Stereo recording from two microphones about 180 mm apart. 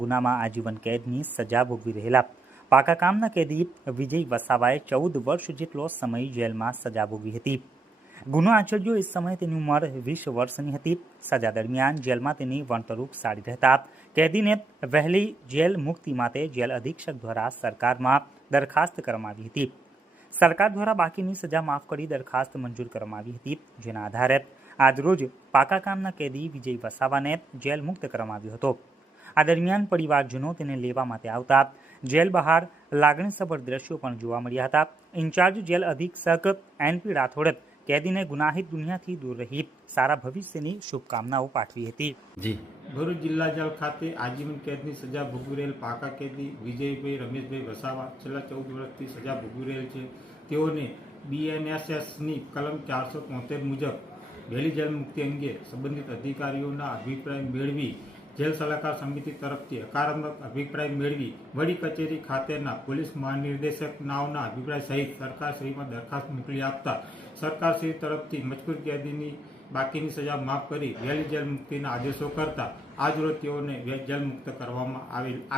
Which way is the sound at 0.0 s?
10° right (ahead or behind).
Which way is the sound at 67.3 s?
10° left (ahead or behind).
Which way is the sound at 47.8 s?
5° left (ahead or behind).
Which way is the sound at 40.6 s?
25° right (ahead or behind).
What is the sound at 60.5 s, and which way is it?
Speech, 5° left (ahead or behind).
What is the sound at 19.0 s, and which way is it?
A man's voice, 5° right (ahead or behind).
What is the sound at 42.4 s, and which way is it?
A man's voice, 10° left (ahead or behind).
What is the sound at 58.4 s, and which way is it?
Speech, 5° left (ahead or behind).